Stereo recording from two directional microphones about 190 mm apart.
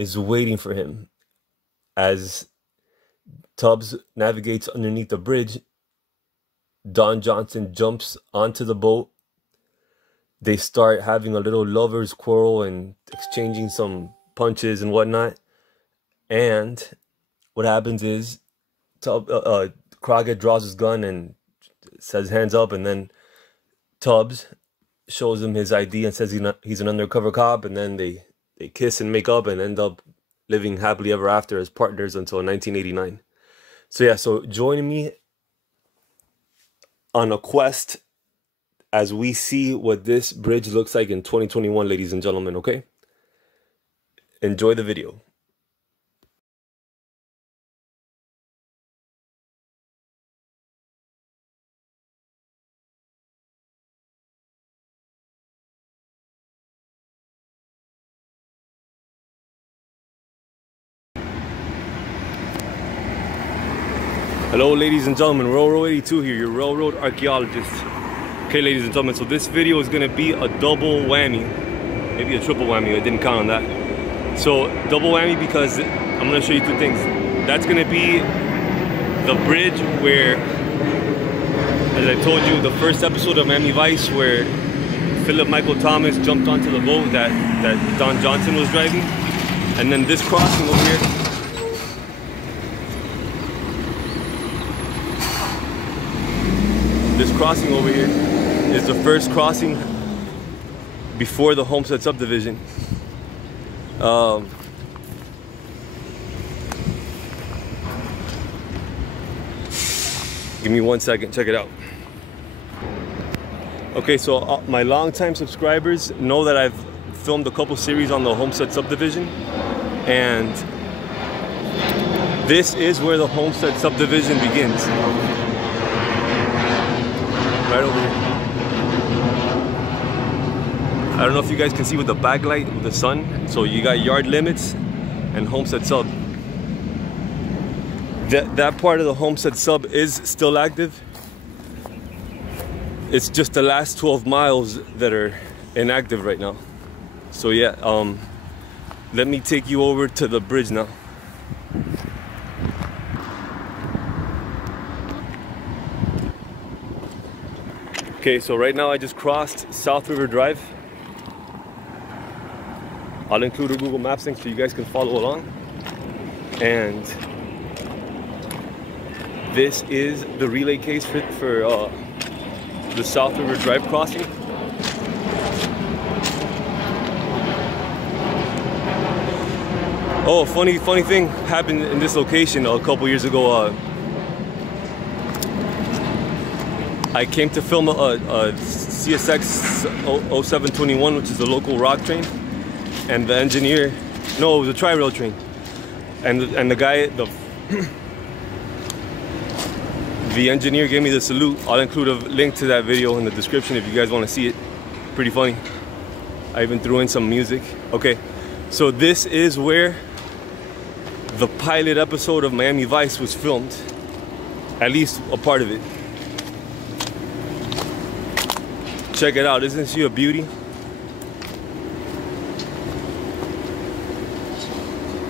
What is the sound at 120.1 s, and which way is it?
Speech, 5° left (ahead or behind).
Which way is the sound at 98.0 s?
60° left (ahead or behind).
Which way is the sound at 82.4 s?
25° right (ahead or behind).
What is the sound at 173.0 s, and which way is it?
Speech, centre (ahead or behind).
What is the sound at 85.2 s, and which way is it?
Speech, 10° right (ahead or behind).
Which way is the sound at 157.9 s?
5° right (ahead or behind).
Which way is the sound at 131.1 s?
5° right (ahead or behind).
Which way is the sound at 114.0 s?
5° left (ahead or behind).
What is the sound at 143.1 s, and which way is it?
Speech, 20° left (ahead or behind).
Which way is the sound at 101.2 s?
5° left (ahead or behind).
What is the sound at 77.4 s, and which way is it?
Speech, 5° left (ahead or behind).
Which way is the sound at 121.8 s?
30° right (ahead or behind).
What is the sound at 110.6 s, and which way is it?
Speech, 15° left (ahead or behind).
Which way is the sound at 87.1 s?
10° right (ahead or behind).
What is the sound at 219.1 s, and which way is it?
A man's voice, 5° left (ahead or behind).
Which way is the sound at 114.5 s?
20° left (ahead or behind).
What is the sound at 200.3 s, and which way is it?
Speech, 10° left (ahead or behind).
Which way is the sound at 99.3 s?
5° left (ahead or behind).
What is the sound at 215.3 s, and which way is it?
Speech, 20° left (ahead or behind).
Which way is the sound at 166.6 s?
10° left (ahead or behind).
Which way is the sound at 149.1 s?
10° left (ahead or behind).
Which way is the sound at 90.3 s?
20° left (ahead or behind).